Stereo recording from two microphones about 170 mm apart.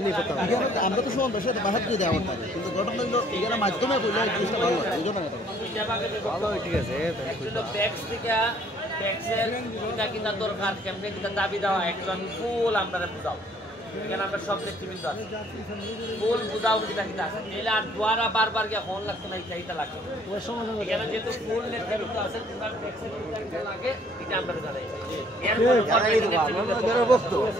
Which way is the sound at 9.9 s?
5° left (ahead or behind).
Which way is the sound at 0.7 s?
55° left (ahead or behind).